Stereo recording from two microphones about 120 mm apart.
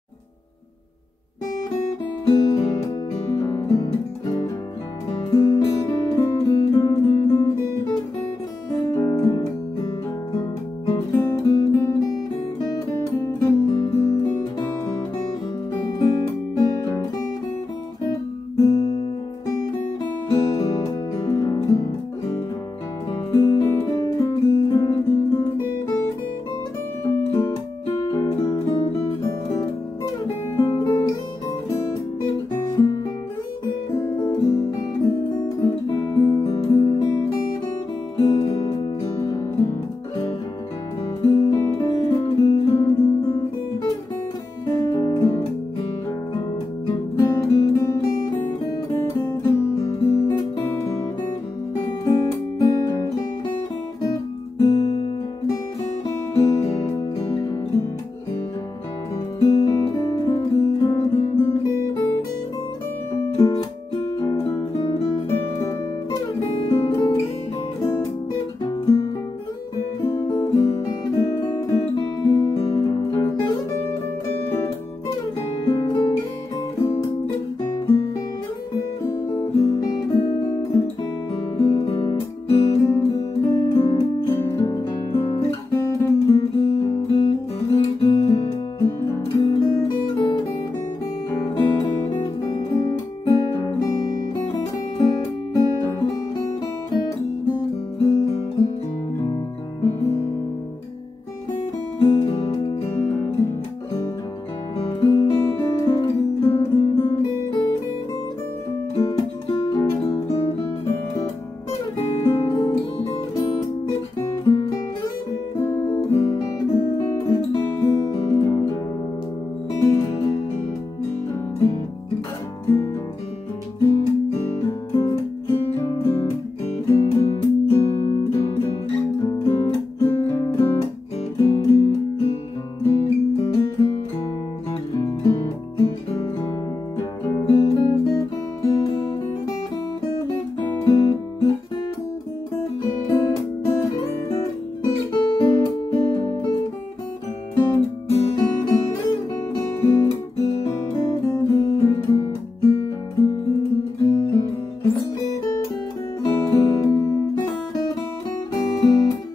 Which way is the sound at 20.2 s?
25° left (ahead or behind).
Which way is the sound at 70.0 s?
25° left (ahead or behind).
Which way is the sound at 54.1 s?
25° left (ahead or behind).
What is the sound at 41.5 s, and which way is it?
Music, 25° left (ahead or behind).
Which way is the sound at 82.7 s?
25° left (ahead or behind).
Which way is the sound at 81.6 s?
25° left (ahead or behind).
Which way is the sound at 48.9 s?
25° left (ahead or behind).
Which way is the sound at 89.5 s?
35° left (ahead or behind).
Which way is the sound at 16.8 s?
20° left (ahead or behind).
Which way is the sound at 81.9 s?
50° left (ahead or behind).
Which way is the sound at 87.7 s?
55° left (ahead or behind).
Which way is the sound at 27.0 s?
20° left (ahead or behind).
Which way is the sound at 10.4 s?
35° left (ahead or behind).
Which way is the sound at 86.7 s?
25° left (ahead or behind).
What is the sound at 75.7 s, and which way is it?
Music, 35° left (ahead or behind).